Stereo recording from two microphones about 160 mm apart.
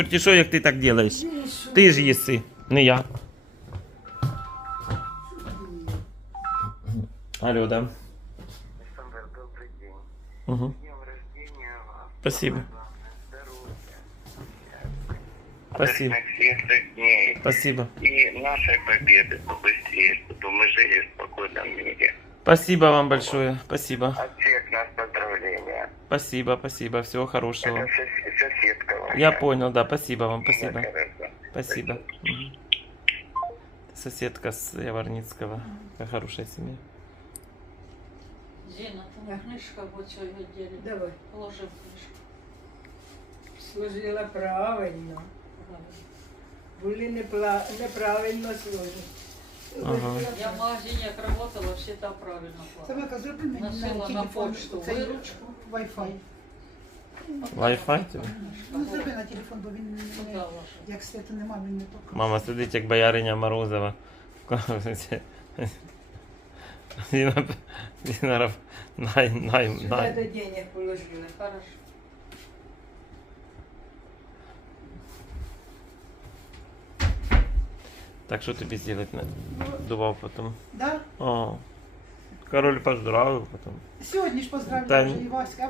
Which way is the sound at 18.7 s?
25° right (ahead or behind).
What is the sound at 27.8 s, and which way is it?
Radio, 20° right (ahead or behind).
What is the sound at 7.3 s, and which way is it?
Speech, 35° left (ahead or behind).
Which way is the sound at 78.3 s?
5° left (ahead or behind).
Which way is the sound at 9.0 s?
10° right (ahead or behind).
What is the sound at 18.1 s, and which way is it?
Speech, 40° right (ahead or behind).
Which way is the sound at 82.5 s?
15° left (ahead or behind).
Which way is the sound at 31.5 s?
5° right (ahead or behind).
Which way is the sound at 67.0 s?
5° right (ahead or behind).